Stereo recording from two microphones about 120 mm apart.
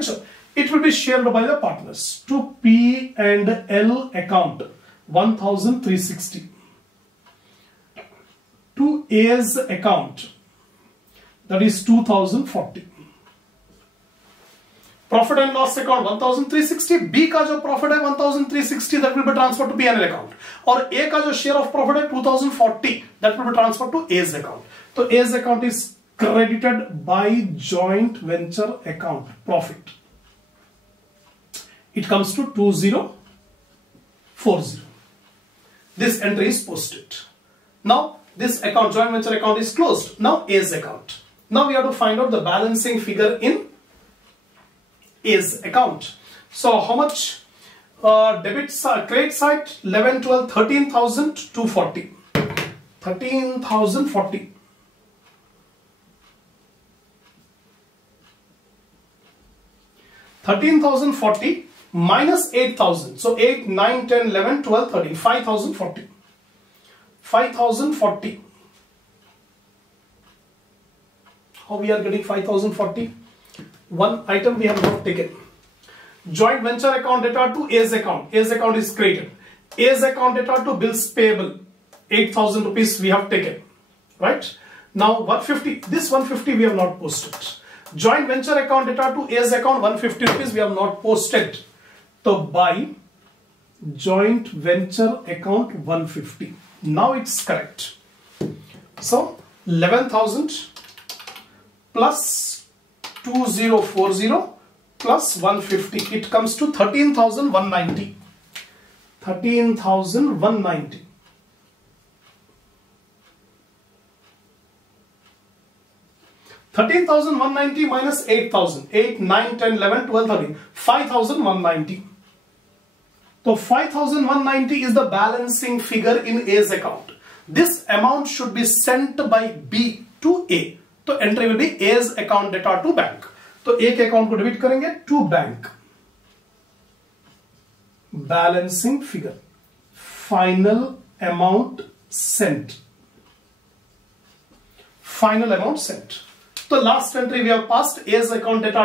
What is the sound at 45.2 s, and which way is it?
Speech, 10° left (ahead or behind).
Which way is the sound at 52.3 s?
Centre (ahead or behind).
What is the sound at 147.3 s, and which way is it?
Speech, 10° left (ahead or behind).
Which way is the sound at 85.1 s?
Centre (ahead or behind).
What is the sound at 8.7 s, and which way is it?
Speech, 5° right (ahead or behind).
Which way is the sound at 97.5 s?
5° right (ahead or behind).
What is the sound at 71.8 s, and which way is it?
Speech, centre (ahead or behind).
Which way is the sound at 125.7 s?
10° left (ahead or behind).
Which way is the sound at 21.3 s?
5° left (ahead or behind).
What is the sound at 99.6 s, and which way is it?
A woman's voice, centre (ahead or behind).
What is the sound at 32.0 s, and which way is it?
Speech, 20° right (ahead or behind).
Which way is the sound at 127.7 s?
10° left (ahead or behind).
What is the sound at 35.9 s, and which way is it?
Speech, 10° left (ahead or behind).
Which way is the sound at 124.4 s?
Centre (ahead or behind).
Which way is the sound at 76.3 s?
Centre (ahead or behind).